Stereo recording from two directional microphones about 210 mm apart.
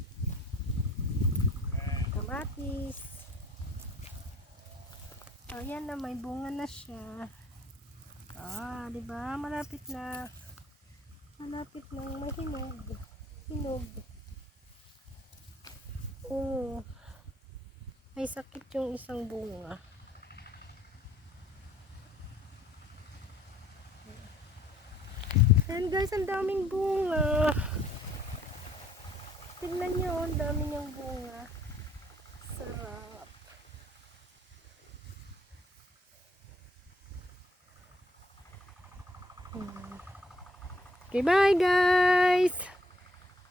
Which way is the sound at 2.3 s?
10° left (ahead or behind).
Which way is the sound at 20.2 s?
50° left (ahead or behind).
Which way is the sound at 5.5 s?
10° left (ahead or behind).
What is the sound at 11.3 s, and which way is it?
Speech, 25° left (ahead or behind).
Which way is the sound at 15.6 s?
15° left (ahead or behind).